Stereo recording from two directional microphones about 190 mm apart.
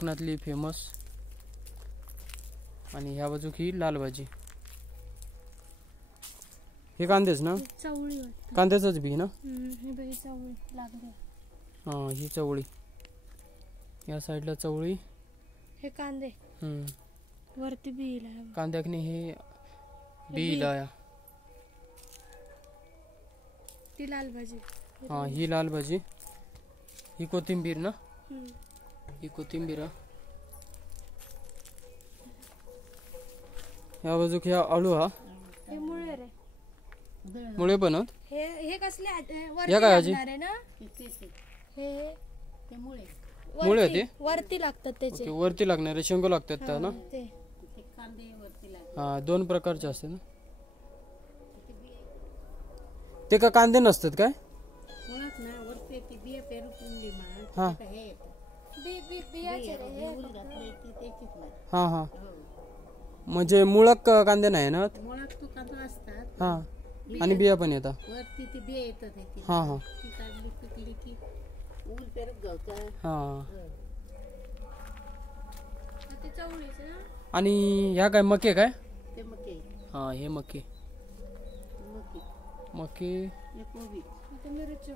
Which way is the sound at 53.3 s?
15° right (ahead or behind).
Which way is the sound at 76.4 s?
60° right (ahead or behind).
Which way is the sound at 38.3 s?
35° left (ahead or behind).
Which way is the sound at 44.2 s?
30° left (ahead or behind).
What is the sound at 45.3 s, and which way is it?
Speech, 5° right (ahead or behind).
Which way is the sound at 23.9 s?
50° right (ahead or behind).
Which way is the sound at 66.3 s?
15° right (ahead or behind).